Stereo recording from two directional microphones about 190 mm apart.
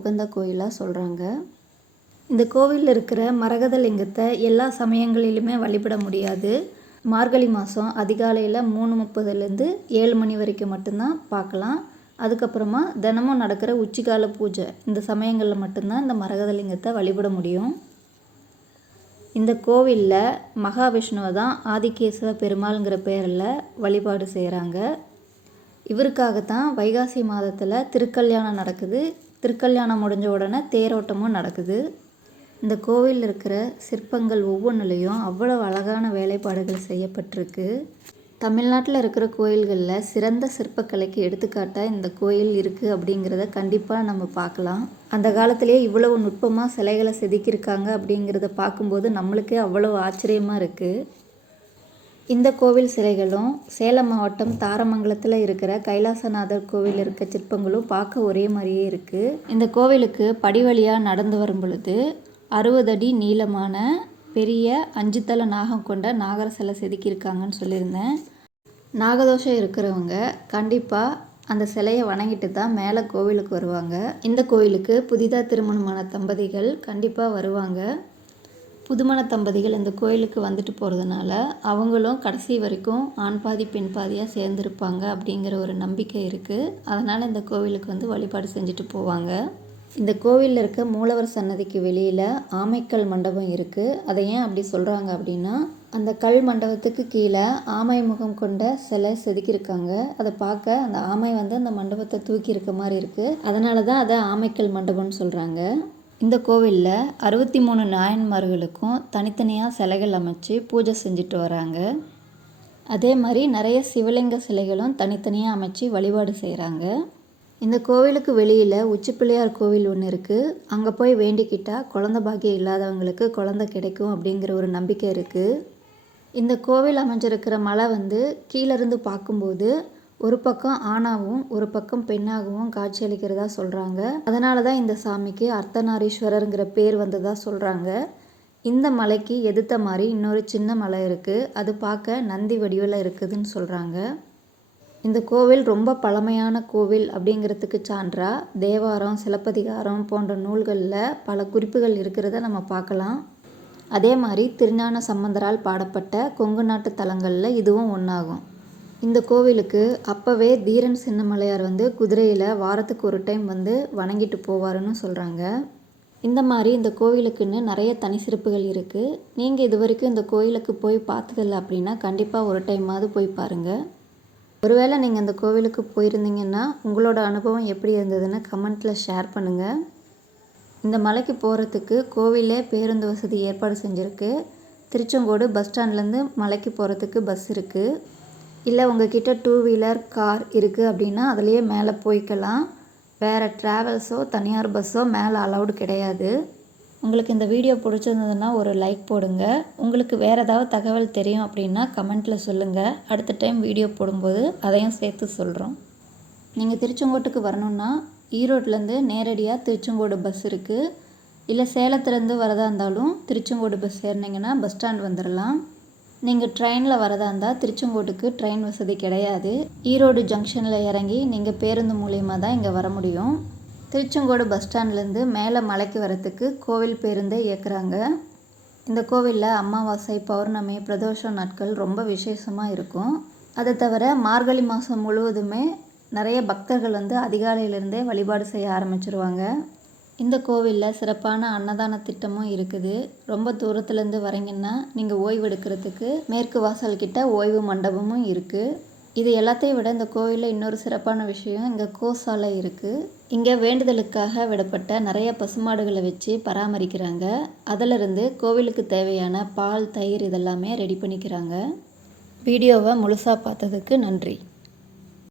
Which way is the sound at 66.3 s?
25° right (ahead or behind).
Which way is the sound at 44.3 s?
15° right (ahead or behind).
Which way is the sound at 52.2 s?
15° right (ahead or behind).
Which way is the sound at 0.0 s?
20° right (ahead or behind).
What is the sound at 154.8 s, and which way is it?
A woman's voice, 20° right (ahead or behind).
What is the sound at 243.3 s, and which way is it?
A woman's voice, 25° right (ahead or behind).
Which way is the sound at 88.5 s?
30° right (ahead or behind).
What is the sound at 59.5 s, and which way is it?
A woman's voice, 30° right (ahead or behind).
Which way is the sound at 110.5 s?
35° right (ahead or behind).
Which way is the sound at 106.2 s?
40° right (ahead or behind).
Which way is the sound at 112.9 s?
25° right (ahead or behind).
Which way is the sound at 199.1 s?
30° right (ahead or behind).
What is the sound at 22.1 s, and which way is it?
A woman's voice, 10° right (ahead or behind).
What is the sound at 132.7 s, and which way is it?
A woman's voice, 20° right (ahead or behind).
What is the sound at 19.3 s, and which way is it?
A woman's voice, 10° right (ahead or behind).